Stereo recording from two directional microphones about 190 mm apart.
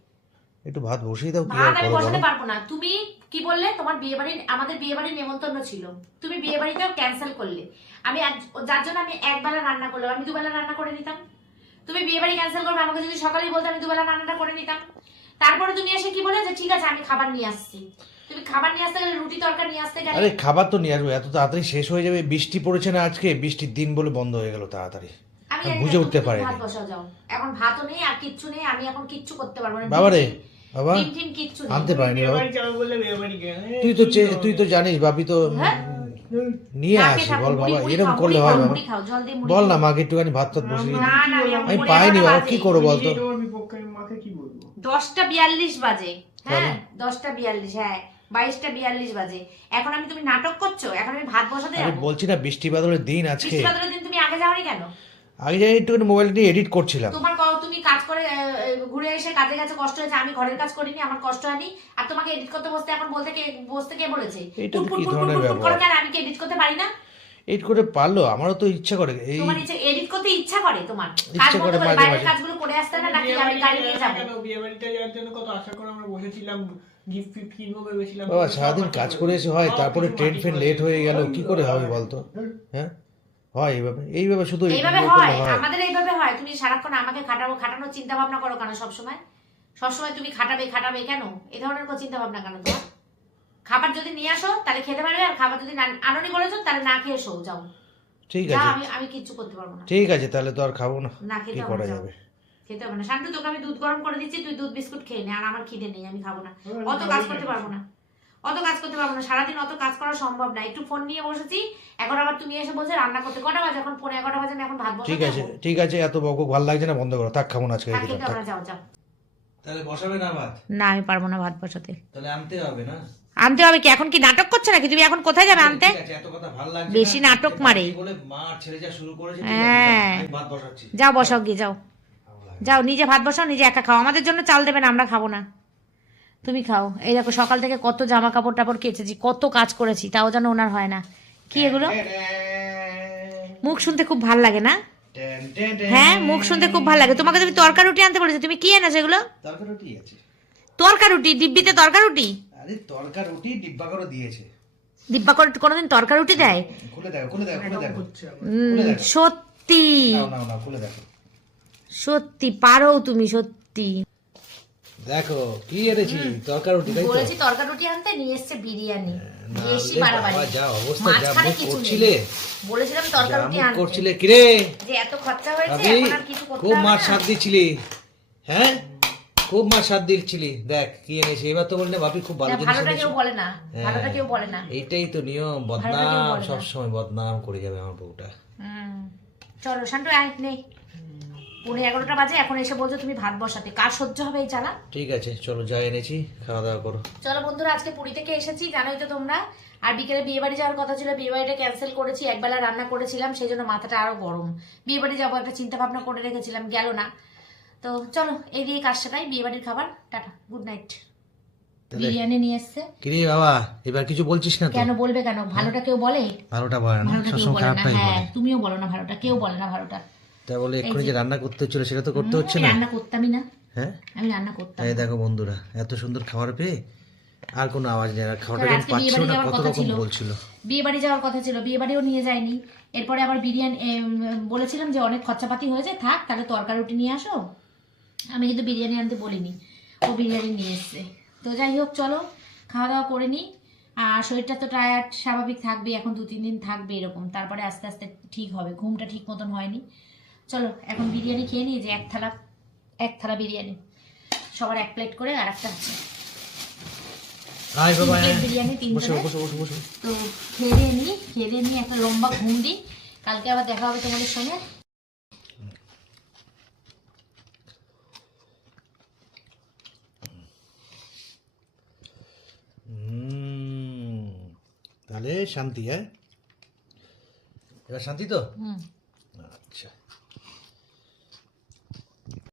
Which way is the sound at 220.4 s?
25° left (ahead or behind).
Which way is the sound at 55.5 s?
35° left (ahead or behind).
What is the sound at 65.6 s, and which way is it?
A woman's voice, 15° left (ahead or behind).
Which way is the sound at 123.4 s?
10° right (ahead or behind).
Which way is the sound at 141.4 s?
10° right (ahead or behind).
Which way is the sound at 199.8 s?
15° left (ahead or behind).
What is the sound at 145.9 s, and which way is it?
Speech, 10° right (ahead or behind).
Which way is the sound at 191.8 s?
15° left (ahead or behind).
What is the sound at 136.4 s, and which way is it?
A woman's voice, 10° right (ahead or behind).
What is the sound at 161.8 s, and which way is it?
A woman's voice, 10° right (ahead or behind).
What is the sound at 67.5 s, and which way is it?
Speech, 35° left (ahead or behind).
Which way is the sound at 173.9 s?
35° left (ahead or behind).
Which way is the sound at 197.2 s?
15° left (ahead or behind).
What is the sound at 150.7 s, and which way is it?
A woman's voice, 10° right (ahead or behind).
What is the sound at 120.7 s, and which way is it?
A woman's voice, 10° right (ahead or behind).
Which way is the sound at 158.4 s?
5° right (ahead or behind).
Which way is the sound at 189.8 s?
15° left (ahead or behind).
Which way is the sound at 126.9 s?
10° right (ahead or behind).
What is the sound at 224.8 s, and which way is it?
Speech, 20° left (ahead or behind).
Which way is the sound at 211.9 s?
25° left (ahead or behind).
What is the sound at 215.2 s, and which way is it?
Speech, 15° left (ahead or behind).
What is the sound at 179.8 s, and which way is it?
Speech, 25° left (ahead or behind).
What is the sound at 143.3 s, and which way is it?
A woman's voice, 10° right (ahead or behind).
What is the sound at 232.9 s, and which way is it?
A woman's voice, 15° left (ahead or behind).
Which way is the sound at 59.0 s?
15° left (ahead or behind).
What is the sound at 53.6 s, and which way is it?
A woman's voice, 10° left (ahead or behind).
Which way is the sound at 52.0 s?
35° left (ahead or behind).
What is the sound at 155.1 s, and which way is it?
A woman's voice, 15° right (ahead or behind).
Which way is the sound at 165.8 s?
25° left (ahead or behind).